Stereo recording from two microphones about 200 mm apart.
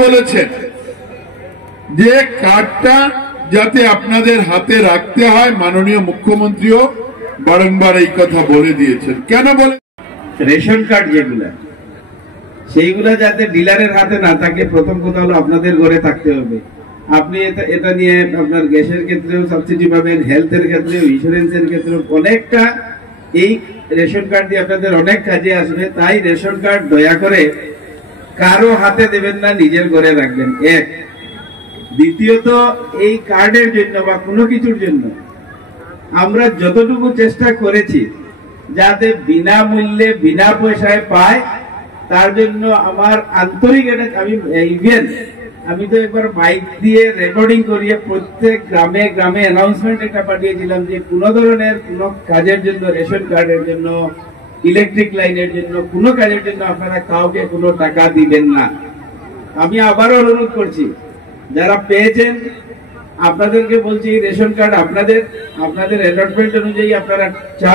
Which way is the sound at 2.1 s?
55° right (ahead or behind).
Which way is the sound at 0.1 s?
50° right (ahead or behind).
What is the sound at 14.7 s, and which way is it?
A man's voice, 50° right (ahead or behind).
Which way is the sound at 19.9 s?
55° right (ahead or behind).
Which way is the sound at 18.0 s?
50° right (ahead or behind).